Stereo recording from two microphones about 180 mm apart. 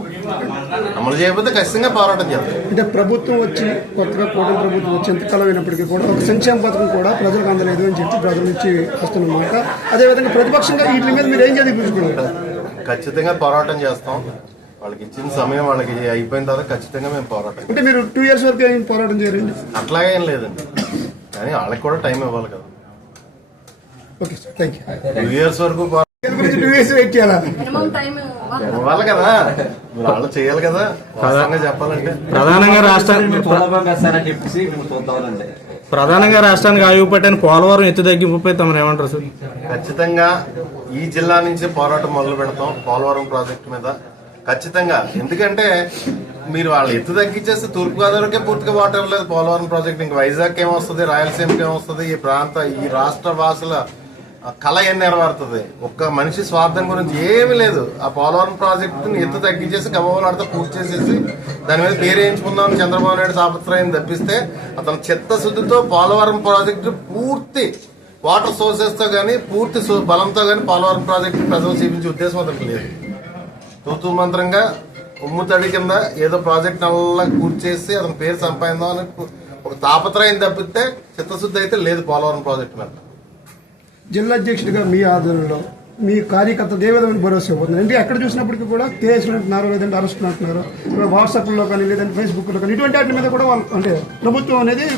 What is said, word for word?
అమలు చేయకపోతే ఖచ్చితంగా పోరాటం చేస్తాం. అంటే ప్రభుత్వం వచ్చి కొత్తగా కూటమి ప్రభుత్వం వచ్చి ఎంతకాలం అయినప్పటికీ కూడా ఒక సంక్షేమ పథకం కూడా ప్రజలకు అందలేదు అని చెప్పి ప్రజల నుంచి వస్తున్నమాట. అదేవిధంగా ప్రతిపక్షంగా వీటి మీద మీరు ఏం చదివించుకుంటారు? ఖచ్చితంగా పోరాటం చేస్తాం. వాళ్ళకి ఇచ్చిన సమయం వాళ్ళకి అయిపోయిన తర్వాత ఖచ్చితంగా మేము పోరాటం. అంటే మీరు టూ ఇయర్స్ వరకు ఏం పోరాటం చేయాలండి? అట్లాగే ఏం లేదండి, కానీ వాళ్ళకి కూడా టైం ఇవ్వాలి కదా. Okay sir, thank you. Two years వరకు టూ ఇయర్స్ వెయిట్ చేయాలా? ఇవ్వాలి కదా, వాళ్ళు చేయాలి కదా. చెప్పాలంటే ప్రధానంగా రాష్ట్రానికి ప్రధానంగా రాష్ట్రానికి ఆయుపట్టిన పోలవరం ఎత్తు తగ్గింపుపై తమరు ఏమంటారు సార్? ఖచ్చితంగా ఈ జిల్లా నుంచి పోరాటం మొదలు పెడతాం పోలవరం ప్రాజెక్టు మీద ఖచ్చితంగా. ఎందుకంటే మీరు వాళ్ళు ఎత్తు తగ్గించేస్తే తూర్పుగోదావరికే పూర్తిగా వాటర్ లేదు పోలవరం ప్రాజెక్ట్. ఇంకా వైజాగ్ ఏమొస్తుంది, రాయలసీమకి ఏమొస్తుంది, ఈ ప్రాంత ఈ రాష్ట్ర వాసుల కళ ఏం నెరవేరుతుంది? ఒక్క మనిషి స్వార్థం గురించి ఏమీ లేదు. ఆ పోలవరం ప్రాజెక్టుని ఎత్తు తగ్గించేసి గమవలాడితో పూర్తి చేసేసి దాని మీద పేరు వేయించుకుందామని చంద్రబాబు నాయుడు తాపత్రయం తప్పిస్తే అతను చిత్తశుద్ధితో పోలవరం ప్రాజెక్టు పూర్తి వాటర్ సోర్సెస్ తో గానీ పూర్తి బలంతో గానీ పోలవరం ప్రాజెక్టు ప్రజలు చూపించే ఉద్దేశం అతనికి లేదు. తూతూ మంత్రంగా ఉమ్ము తడి కింద ఏదో ప్రాజెక్ట్ నల్లా పూర్తి చేసి అతని పేరు సంపాదిందాం అని ఒక తాపత్రయం తప్పితే చిత్తశుద్ధి అయితే లేదు పోలవరం ప్రాజెక్టు మీద. జిల్లా అధ్యక్షుడిగా మీ ఆధ్వర్యంలో మీ కార్యకర్త ఏ విధమైన భరోసా ఇవ్వబోతుంది? అంటే ఎక్కడ చూసినప్పటికీ కూడా కేసులు అంటున్నారు, లేదంటే అరెస్టులు అంటున్నారు, వాట్సాప్లో కానీ లేదంటే ఫేస్బుక్లో కానీ ఇటువంటి వాటి మీద కూడా వాళ్ళు అంటే ప్రభుత్వం అనేది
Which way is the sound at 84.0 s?
65° left (ahead or behind).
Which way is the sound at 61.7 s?
Centre (ahead or behind).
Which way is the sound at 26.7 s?
60° left (ahead or behind).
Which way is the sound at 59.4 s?
Centre (ahead or behind).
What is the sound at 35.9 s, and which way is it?
A man's voice, 20° left (ahead or behind).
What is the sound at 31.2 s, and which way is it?
A man's voice, 25° left (ahead or behind).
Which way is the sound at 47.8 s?
Centre (ahead or behind).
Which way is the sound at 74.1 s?
Centre (ahead or behind).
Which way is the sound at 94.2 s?
50° left (ahead or behind).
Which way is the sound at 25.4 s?
Centre (ahead or behind).